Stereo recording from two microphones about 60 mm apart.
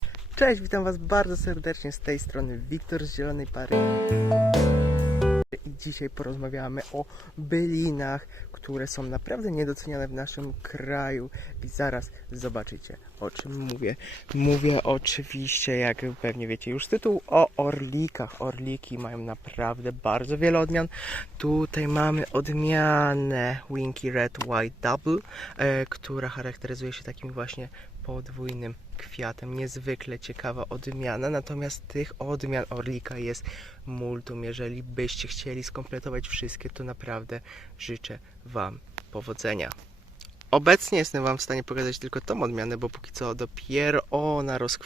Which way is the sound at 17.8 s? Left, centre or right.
Left.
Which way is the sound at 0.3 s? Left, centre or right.
Left.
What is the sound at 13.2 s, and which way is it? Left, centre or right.
Speech, left.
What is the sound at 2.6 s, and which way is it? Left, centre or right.
Speech, left.